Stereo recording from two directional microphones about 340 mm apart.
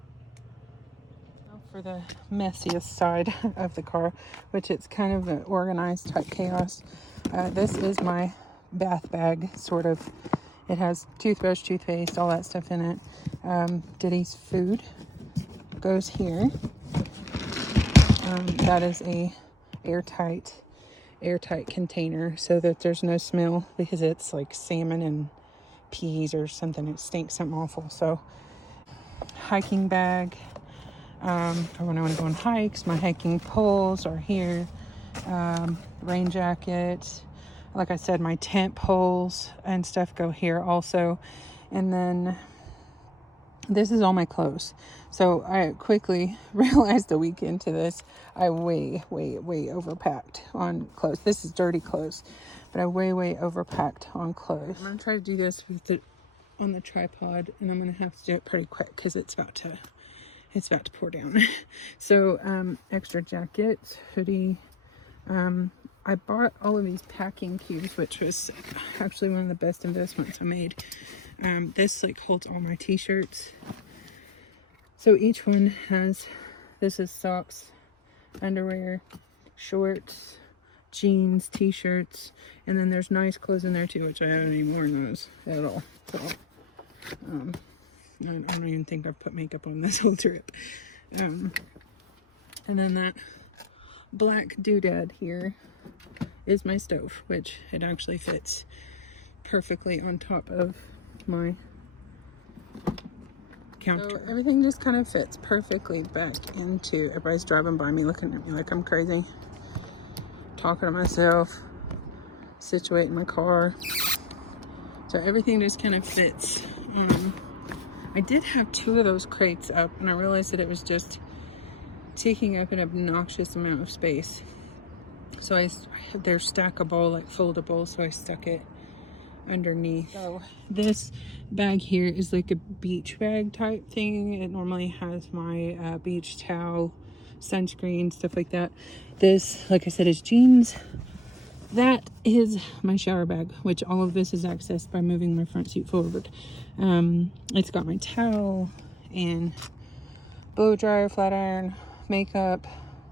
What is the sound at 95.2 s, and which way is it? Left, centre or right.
Speech, left.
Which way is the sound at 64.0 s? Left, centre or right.
Centre.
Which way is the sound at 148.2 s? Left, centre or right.
Centre.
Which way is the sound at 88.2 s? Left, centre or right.
Left.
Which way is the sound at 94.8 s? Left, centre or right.
Left.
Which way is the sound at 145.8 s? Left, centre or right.
Centre.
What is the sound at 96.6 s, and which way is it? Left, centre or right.
Speech, centre.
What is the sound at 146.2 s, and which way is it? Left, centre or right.
Speech, centre.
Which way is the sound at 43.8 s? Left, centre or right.
Centre.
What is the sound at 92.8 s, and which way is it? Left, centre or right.
Speech, left.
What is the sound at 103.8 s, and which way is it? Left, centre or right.
Speech, centre.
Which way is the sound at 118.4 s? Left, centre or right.
Left.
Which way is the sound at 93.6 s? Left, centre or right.
Centre.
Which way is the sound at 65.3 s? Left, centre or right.
Centre.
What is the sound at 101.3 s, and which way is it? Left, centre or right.
Speech, left.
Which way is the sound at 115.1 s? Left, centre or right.
Centre.